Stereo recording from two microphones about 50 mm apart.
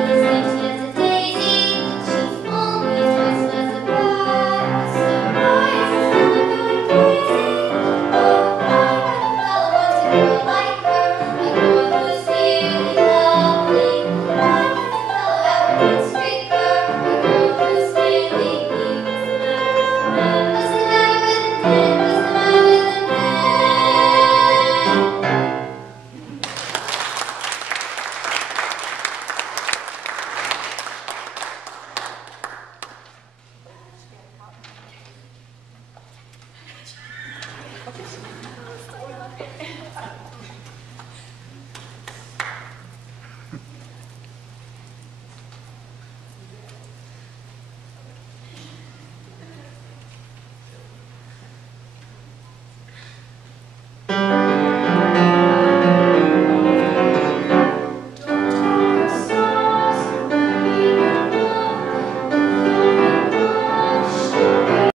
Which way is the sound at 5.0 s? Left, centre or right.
Centre.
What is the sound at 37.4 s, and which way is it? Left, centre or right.
Bird, centre.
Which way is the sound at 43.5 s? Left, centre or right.
Left.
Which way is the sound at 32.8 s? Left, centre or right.
Right.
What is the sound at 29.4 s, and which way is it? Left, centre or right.
Applause, left.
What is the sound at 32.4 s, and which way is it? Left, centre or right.
Ping, right.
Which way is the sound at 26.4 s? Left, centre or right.
Right.